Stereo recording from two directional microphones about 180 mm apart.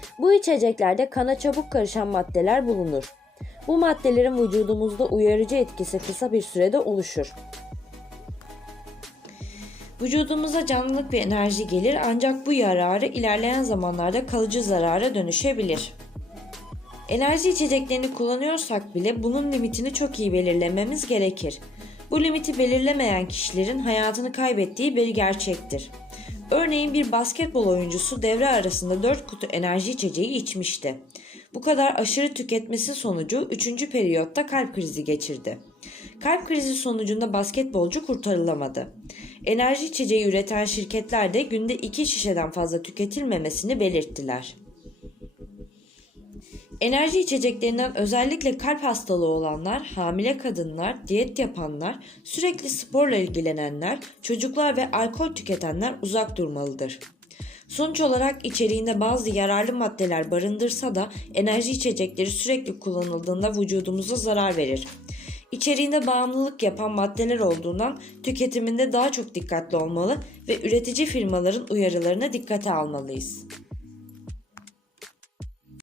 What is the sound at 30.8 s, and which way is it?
Speech, 35° left (ahead or behind).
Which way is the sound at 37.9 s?
30° left (ahead or behind).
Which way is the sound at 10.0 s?
30° left (ahead or behind).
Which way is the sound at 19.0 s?
35° left (ahead or behind).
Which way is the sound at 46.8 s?
35° left (ahead or behind).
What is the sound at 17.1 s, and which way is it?
A woman's voice, 35° left (ahead or behind).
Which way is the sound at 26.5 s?
35° left (ahead or behind).